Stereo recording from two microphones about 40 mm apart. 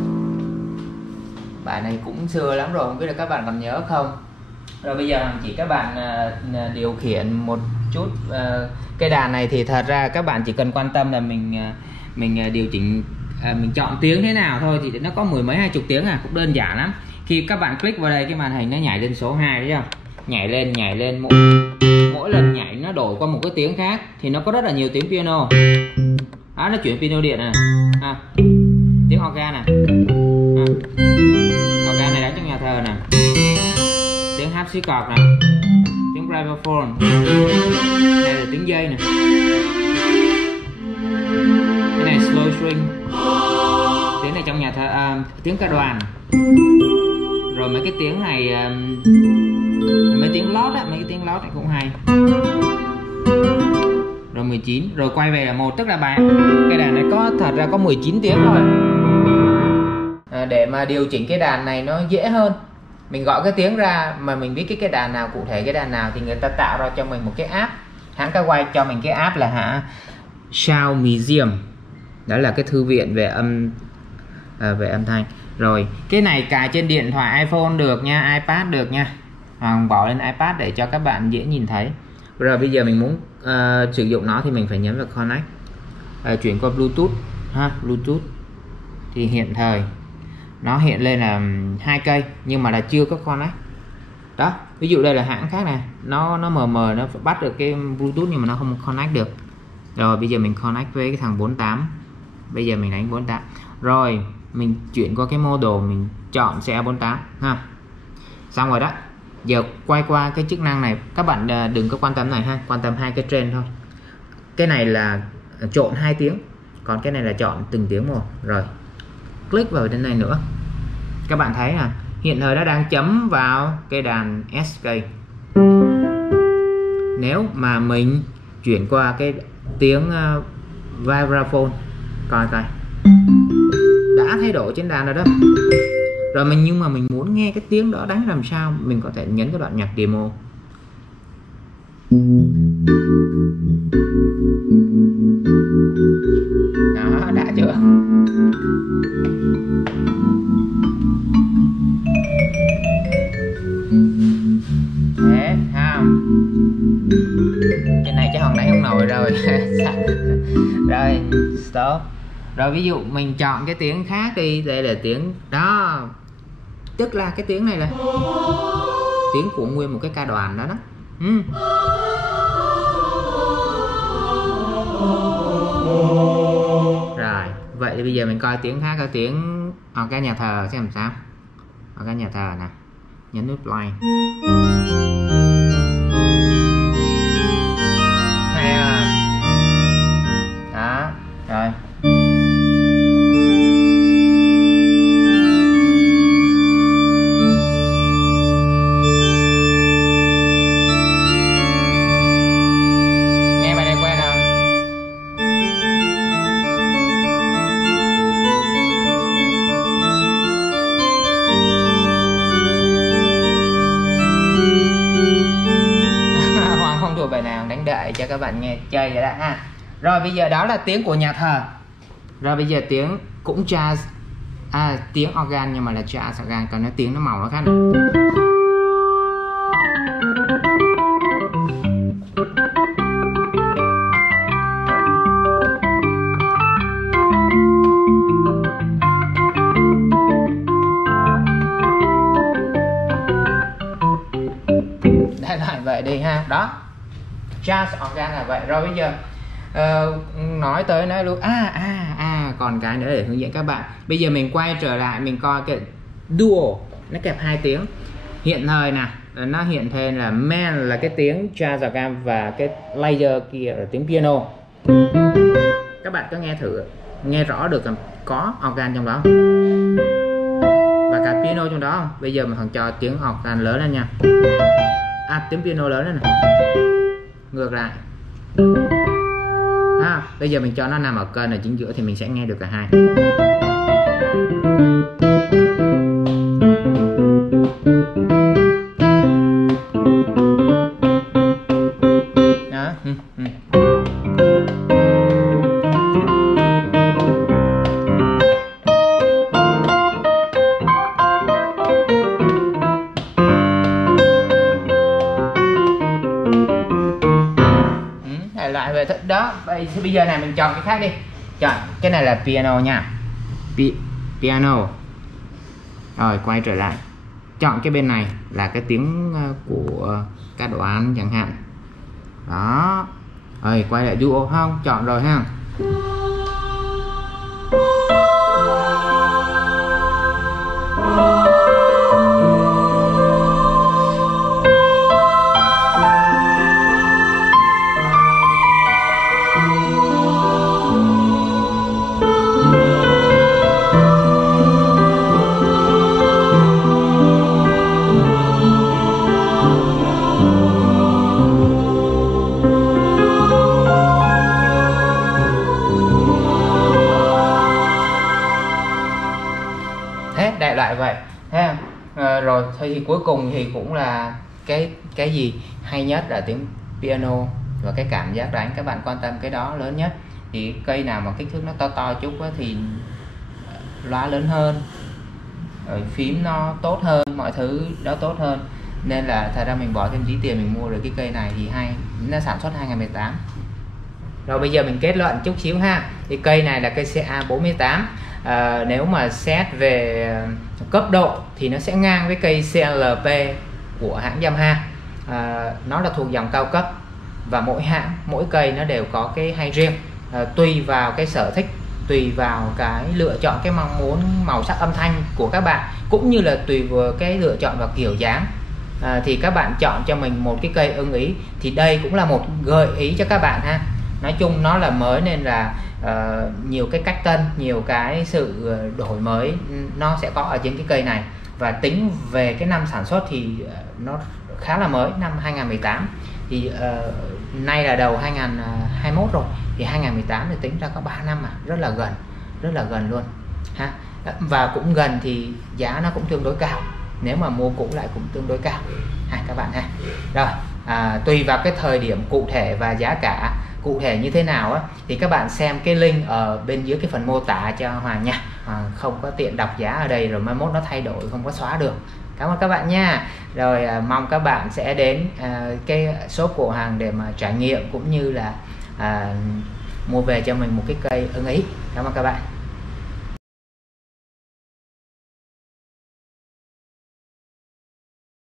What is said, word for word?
Bài này cũng xưa lắm rồi, không biết là các bạn còn nhớ không. Rồi bây giờ Hoàng chỉ các bạn uh, điều khiển một chút. Uh, cái đàn này thì thật ra các bạn chỉ cần quan tâm là mình uh, mình uh, điều chỉnh, uh, mình chọn tiếng thế nào thôi, thì nó có mười mấy hai chục tiếng à, cũng đơn giản lắm. Khi các bạn click vào đây, cái màn hình nó nhảy lên số hai, thấy chưa? Nhảy lên nhảy lên mỗi mỗi lần nhảy nó đổi qua một cái tiếng khác, thì nó có rất là nhiều tiếng piano. Đó, nó chuyển piano điện này, à, tiếng organ này, à, organ này đánh trong nhà thờ nè, tiếng harpsichord nè, tiếng vibraphone, này là tiếng dây nè, cái này slow string, tiếng này trong nhà thờ, à, tiếng ca đoàn. Rồi mấy cái tiếng này, um, mấy tiếng lót á, mấy cái tiếng lót này cũng hay. Rồi mười chín, rồi quay về là một, tức là bài cái đàn này có thật ra có mười chín tiếng thôi. À, để mà điều chỉnh cái đàn này nó dễ hơn, mình gọi cái tiếng ra mà mình biết cái cái đàn nào cụ thể, cái đàn nào, thì người ta tạo ra cho mình một cái app. Hãng Kawai cho mình cái app là hả Sound Museum, đó là cái thư viện về âm à, về âm thanh. Rồi cái này cài trên điện thoại iPhone được nha, iPad được nha. Hoàng bỏ lên iPad để cho các bạn dễ nhìn thấy. Rồi bây giờ mình muốn uh, sử dụng nó thì mình phải nhấn vào Connect, uh, chuyển qua Bluetooth ha, Bluetooth thì hiện thời nó hiện lên là hai cây nhưng mà là chưa có Connect. Đó, ví dụ đây là hãng khác này, nó nó mờ mờ nó bắt được cái Bluetooth nhưng mà nó không Connect được. Rồi bây giờ mình Connect với cái thằng bốn tám. Bây giờ mình đánh bốn tám. Rồi mình chuyển qua cái model, mình chọn xê a bốn tám ha. Xong rồi đó. Giờ quay qua cái chức năng này, các bạn đừng có quan tâm này ha, quan tâm hai cái trên thôi. Cái này là trộn hai tiếng, còn cái này là chọn từng tiếng một. Rồi click vào trên này nữa, các bạn thấy à, hiện thời nó đang chấm vào cái đàn ét ca. Nếu mà mình chuyển qua cái tiếng uh, vibraphone, coi coi đã thay đổi trên đàn rồi đó. Rồi mình nhưng mà mình muốn nghe cái tiếng đó đánh làm sao, mình có thể nhấn cái đoạn nhạc demo. Đó, đã chưa? Thế ha. Cái này chắc Hoàng đánh không nổi rồi. Rồi stop. Rồi ví dụ mình chọn cái tiếng khác đi, đây là tiếng đó, tức là cái tiếng này là tiếng của nguyên một cái ca đoàn đó đó. Ừ. Rồi vậy thì bây giờ mình coi tiếng khác, coi tiếng ở cái nhà thờ xem làm sao. Ở cái nhà thờ nè, nhấn nút play. Hay à. Đó, rồi. Bài nào đánh đợi cho các bạn nghe chơi vậy đã ha. Rồi bây giờ đó là tiếng của nhà thờ. Rồi bây giờ tiếng cũng jazz, à, tiếng organ nhưng mà là jazz organ, còn nó tiếng nó màu nó khác. Đại loại vậy đi ha. Đó. Just organ là vậy. Rồi bây giờ uh, nói tới nói luôn. À à à còn cái nữa để hướng dẫn các bạn. Bây giờ mình quay trở lại mình coi cái dual nó kẹp hai tiếng. Hiện thời nè, nó hiện thêm là man là cái tiếng jazz organ và cái layer kia là tiếng piano. Các bạn có nghe thử, nghe rõ được có organ trong đó và cả piano trong đó không? Bây giờ mình thằng cho tiếng organ lớn lên nha. À, tiếng piano lớn lên này. Ngược lại. À, bây giờ mình cho nó nằm ở cân ở chính giữa thì mình sẽ nghe được cả hai. Đó. Ừ, ừ. Lại về đó. Bây giờ này mình chọn cái khác đi. Chọn cái này là piano nha. Pi piano. Rồi quay trở lại. Chọn cái bên này là cái tiếng của các đoạn chẳng hạn. Đó. Rồi quay lại duo không? Chọn rồi ha. Đại loại vậy ha. À, rồi thì cuối cùng thì cũng là cái cái gì hay nhất là tiếng piano và cái cảm giác đánh, các bạn quan tâm cái đó lớn nhất. Thì cây nào mà kích thước nó to to chút á, thì loa lớn hơn, rồi phím nó tốt hơn, mọi thứ đó tốt hơn. Nên là thật ra mình bỏ thêm tí tiền mình mua được cái cây này thì hay, nó sản xuất hai nghìn không trăm mười tám. Rồi bây giờ mình kết luận chút xíu ha. Thì cây này là cây C A bốn mươi tám. À, nếu mà xét về cấp độ thì nó sẽ ngang với cây C L P của hãng Yamaha. À, nó là thuộc dòng cao cấp và mỗi hãng, mỗi cây nó đều có cái hay riêng. À, tùy vào cái sở thích, tùy vào cái lựa chọn cái mong muốn màu sắc âm thanh của các bạn, cũng như là tùy vào cái lựa chọn vào kiểu dáng. À, thì các bạn chọn cho mình một cái cây ưng ý. Thì đây cũng là một gợi ý cho các bạn ha. Nói chung nó là mới nên là uh, nhiều cái cách tân, nhiều cái sự đổi mới nó sẽ có ở trên cái cây này. Và tính về cái năm sản xuất thì uh, nó khá là mới, năm hai nghìn không trăm mười tám. Thì uh, nay là đầu hai nghìn không trăm hai mươi mốt rồi, thì hai nghìn không trăm mười tám thì tính ra có ba năm mà, rất là gần, rất là gần luôn ha. Và cũng gần thì giá nó cũng tương đối cao, nếu mà mua cũ lại cũng tương đối cao ha các bạn ha. Rồi à, tùy vào cái thời điểm cụ thể và giá cả cụ thể như thế nào á, thì các bạn xem cái link ở bên dưới cái phần mô tả cho Hoàng nha. Hoàng không có tiện đọc giá ở đây rồi mai mốt nó thay đổi không có xóa được. Cảm ơn các bạn nha. Rồi à, mong các bạn sẽ đến à, cái shop của Hoàng để mà trải nghiệm cũng như là à, mua về cho mình một cái cây ưng ý. Cảm ơn các bạn.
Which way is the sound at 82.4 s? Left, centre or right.
Right.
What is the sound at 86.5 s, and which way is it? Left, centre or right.
Speech, right.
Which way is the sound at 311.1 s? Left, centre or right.
Centre.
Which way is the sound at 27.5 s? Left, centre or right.
Right.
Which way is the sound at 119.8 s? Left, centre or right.
Right.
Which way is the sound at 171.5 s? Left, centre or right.
Right.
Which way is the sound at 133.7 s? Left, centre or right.
Right.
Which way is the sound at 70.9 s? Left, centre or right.
Right.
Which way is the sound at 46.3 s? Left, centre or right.
Right.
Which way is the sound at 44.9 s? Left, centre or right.
Right.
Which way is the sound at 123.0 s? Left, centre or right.
Right.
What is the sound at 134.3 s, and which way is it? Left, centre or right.
Speech, right.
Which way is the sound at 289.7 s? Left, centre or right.
Centre.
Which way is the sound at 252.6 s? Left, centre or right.
Right.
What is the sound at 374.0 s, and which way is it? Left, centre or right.
Speech, centre.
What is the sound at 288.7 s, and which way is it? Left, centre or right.
Music, right.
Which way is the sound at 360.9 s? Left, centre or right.
Right.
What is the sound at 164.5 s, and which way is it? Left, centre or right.
Music, right.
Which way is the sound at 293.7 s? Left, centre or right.
Centre.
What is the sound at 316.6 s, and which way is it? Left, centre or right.
Speech, right.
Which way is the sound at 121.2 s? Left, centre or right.
Right.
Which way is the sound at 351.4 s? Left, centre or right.
Centre.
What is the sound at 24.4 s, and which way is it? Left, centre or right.
Speech, right.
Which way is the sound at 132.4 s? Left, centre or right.
Right.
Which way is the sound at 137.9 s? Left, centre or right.
Right.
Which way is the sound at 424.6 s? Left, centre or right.
Centre.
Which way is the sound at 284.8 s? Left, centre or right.
Centre.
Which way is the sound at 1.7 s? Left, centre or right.
Centre.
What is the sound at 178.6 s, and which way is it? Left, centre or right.
Speech, right.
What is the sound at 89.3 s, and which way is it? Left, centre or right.
Speech, right.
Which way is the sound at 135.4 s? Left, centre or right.
Right.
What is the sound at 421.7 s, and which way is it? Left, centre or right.
A man's voice, centre.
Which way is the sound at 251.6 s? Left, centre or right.
Right.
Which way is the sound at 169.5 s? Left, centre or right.
Right.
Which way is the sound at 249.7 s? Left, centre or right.
Centre.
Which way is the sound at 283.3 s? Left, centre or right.
Right.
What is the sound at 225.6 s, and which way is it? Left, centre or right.
Speech, right.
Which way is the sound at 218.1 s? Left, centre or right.
Centre.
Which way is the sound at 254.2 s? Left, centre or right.
Right.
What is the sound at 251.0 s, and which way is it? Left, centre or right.
Music, centre.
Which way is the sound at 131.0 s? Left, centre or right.
Right.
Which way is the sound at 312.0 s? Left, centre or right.
Centre.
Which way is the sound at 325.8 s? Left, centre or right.
Right.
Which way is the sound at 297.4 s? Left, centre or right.
Right.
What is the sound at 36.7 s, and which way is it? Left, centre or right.
Speech, right.